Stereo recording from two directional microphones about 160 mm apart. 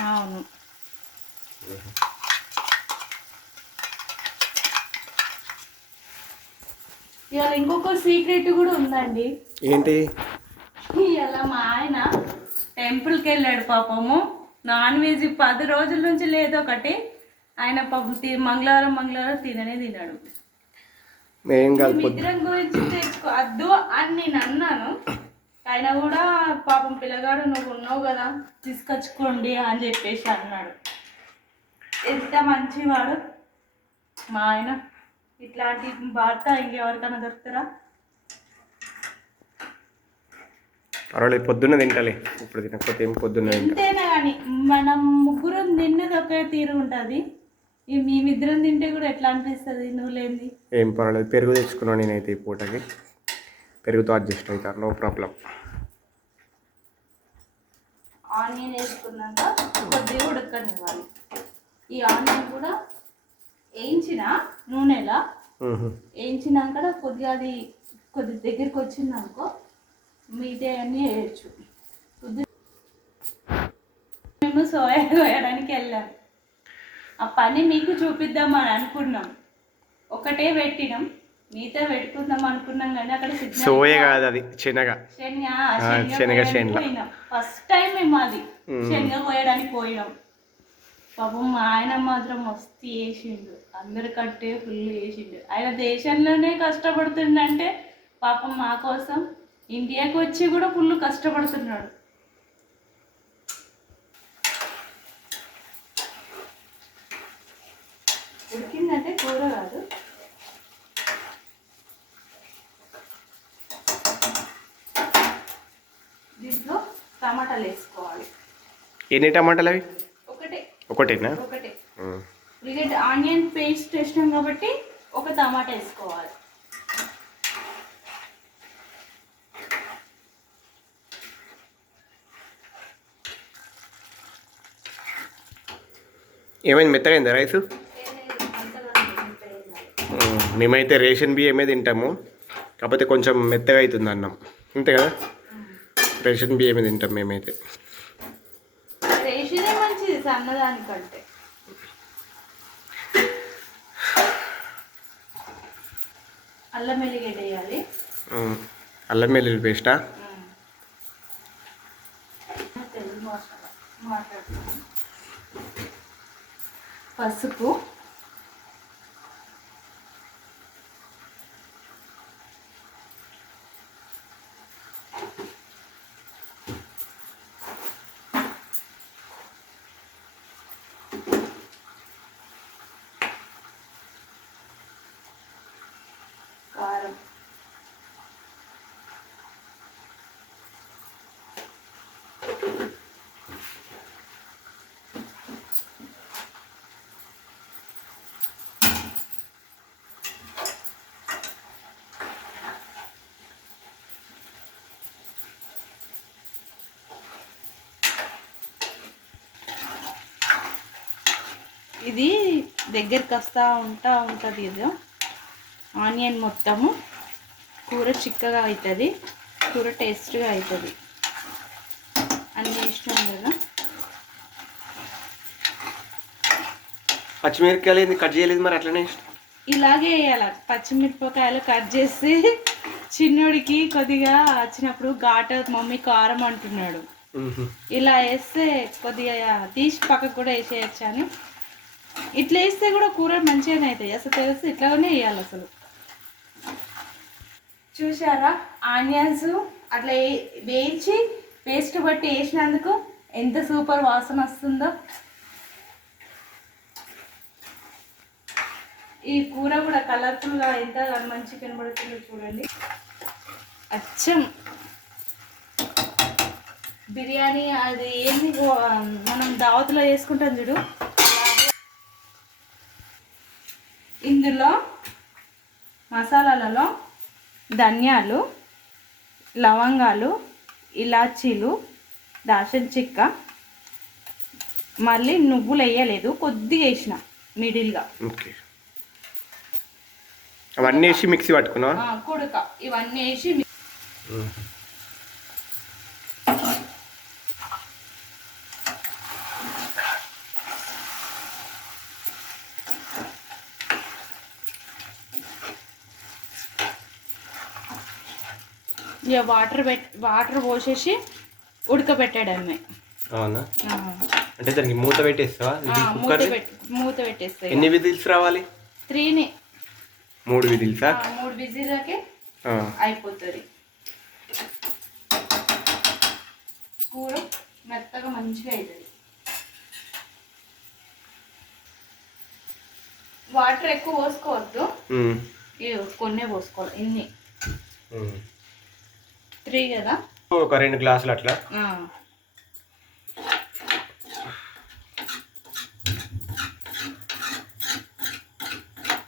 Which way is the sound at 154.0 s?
Centre (ahead or behind).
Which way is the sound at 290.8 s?
Centre (ahead or behind).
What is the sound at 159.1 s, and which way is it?
Speech, 10° right (ahead or behind).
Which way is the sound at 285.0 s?
15° left (ahead or behind).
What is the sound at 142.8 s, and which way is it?
Speech, centre (ahead or behind).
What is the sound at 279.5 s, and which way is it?
A woman's voice, 15° left (ahead or behind).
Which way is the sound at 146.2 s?
Centre (ahead or behind).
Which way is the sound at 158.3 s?
15° left (ahead or behind).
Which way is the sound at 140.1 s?
10° right (ahead or behind).